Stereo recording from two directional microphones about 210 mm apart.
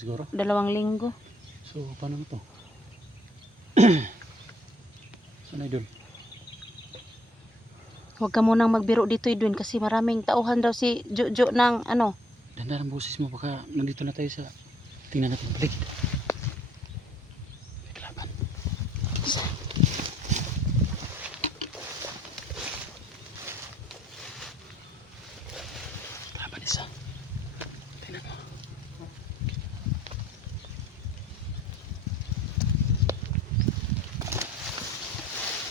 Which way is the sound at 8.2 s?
5° left (ahead or behind).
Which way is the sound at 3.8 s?
35° right (ahead or behind).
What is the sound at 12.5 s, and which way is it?
Speech, 30° right (ahead or behind).